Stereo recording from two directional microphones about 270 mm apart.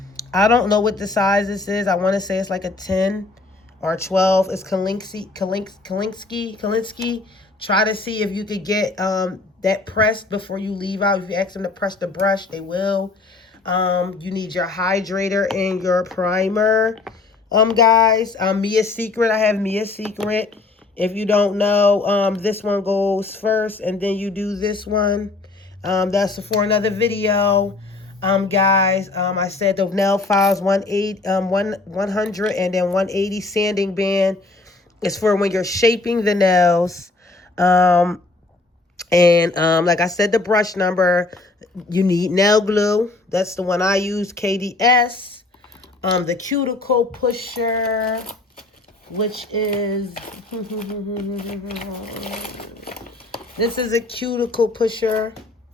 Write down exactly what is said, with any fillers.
I don't know what the size this is. I want to say it's like a ten or a twelve. It's Kalinsky, Kalinsky, Kalinsky. Try to see if you could get um, that pressed before you leave out. If you ask them to press the brush, they will. Um, you need your hydrator and your primer, um, guys. Um, Mia's Secret. I have Mia's Secret. If you don't know, um, this one goes first, and then you do this one. Um, that's for another video, um, guys. Um, I said the nail files one eight, um, one one hundred, and then one eighty sanding band is for when you're shaping the nails. Um, and um, like I said, the brush number, you need nail glue. That's the one I use, K D S. Um, the cuticle pusher, which is, this is a cuticle pusher.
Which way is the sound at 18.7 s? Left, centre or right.
Centre.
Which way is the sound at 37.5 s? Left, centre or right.
Centre.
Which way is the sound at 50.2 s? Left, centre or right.
Left.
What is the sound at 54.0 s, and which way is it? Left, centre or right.
Speech, centre.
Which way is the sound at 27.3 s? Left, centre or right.
Left.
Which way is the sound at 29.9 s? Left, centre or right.
Centre.